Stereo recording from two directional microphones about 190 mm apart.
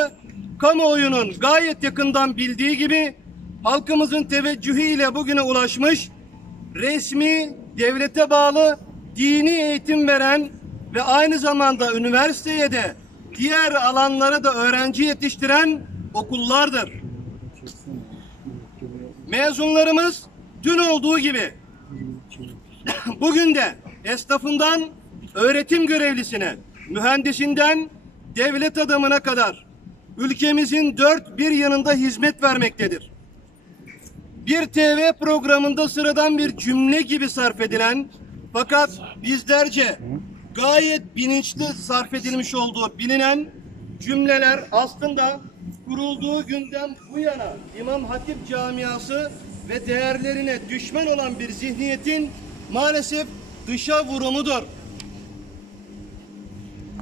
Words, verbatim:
kamuoyunun gayet yakından bildiği gibi halkımızın teveccühüyle bugüne ulaşmış, resmi, devlete bağlı, dini eğitim veren ve aynı zamanda üniversiteye de diğer alanlara da öğrenci yetiştiren okullardır. Mezunlarımız dün olduğu gibi bugün de esnafından öğretim görevlisine, mühendisinden devlet adamına kadar ülkemizin dört bir yanında hizmet vermektedir. Bir T V programında sıradan bir cümle gibi sarf edilen fakat bizlerce gayet bilinçli sarf edilmiş olduğu bilinen cümleler aslında kurulduğu günden bu yana İmam Hatip camiası ve değerlerine düşman olan bir zihniyetin maalesef dışa vurumudur.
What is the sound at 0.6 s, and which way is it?
A man's voice, 10° left (ahead or behind).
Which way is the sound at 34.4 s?
5° left (ahead or behind).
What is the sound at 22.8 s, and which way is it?
A man's voice, 10° left (ahead or behind).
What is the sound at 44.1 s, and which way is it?
Speech, 60° right (ahead or behind).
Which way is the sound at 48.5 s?
60° right (ahead or behind).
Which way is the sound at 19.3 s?
5° left (ahead or behind).